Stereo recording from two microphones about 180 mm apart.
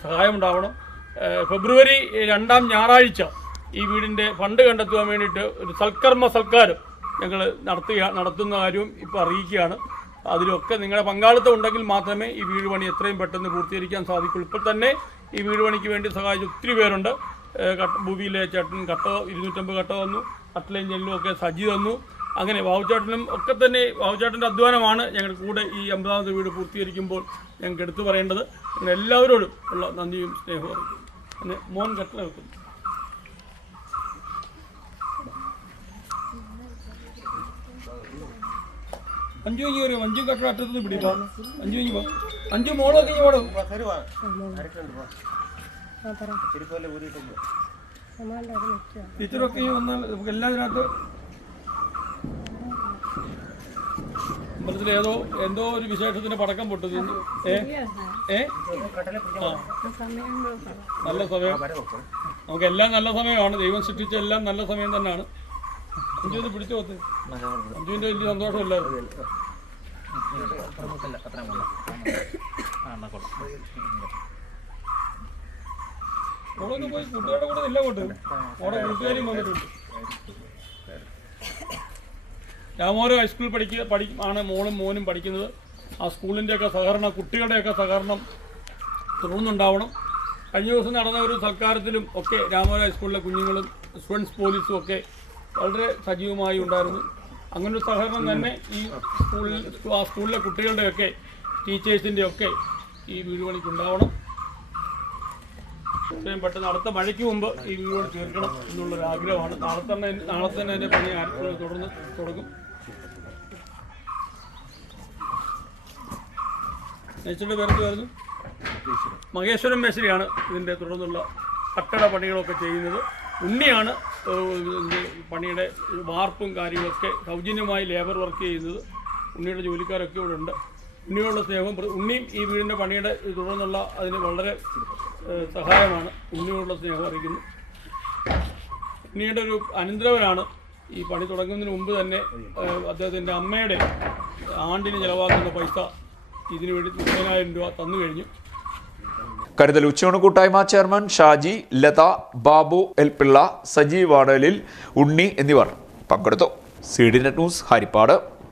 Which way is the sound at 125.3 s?
5° right (ahead or behind).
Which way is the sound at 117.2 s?
35° left (ahead or behind).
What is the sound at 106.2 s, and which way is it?
A man's voice, 10° left (ahead or behind).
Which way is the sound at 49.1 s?
15° left (ahead or behind).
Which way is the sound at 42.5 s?
25° left (ahead or behind).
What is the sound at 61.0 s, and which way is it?
A man's voice, 30° left (ahead or behind).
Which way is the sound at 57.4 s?
30° left (ahead or behind).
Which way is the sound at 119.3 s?
5° left (ahead or behind).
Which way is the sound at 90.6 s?
20° left (ahead or behind).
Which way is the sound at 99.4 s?
25° left (ahead or behind).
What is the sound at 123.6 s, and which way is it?
Fowl, 5° right (ahead or behind).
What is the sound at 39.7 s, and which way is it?
Speech, 30° left (ahead or behind).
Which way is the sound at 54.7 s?
25° left (ahead or behind).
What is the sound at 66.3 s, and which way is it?
A man's voice, 25° left (ahead or behind).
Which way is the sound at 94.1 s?
30° left (ahead or behind).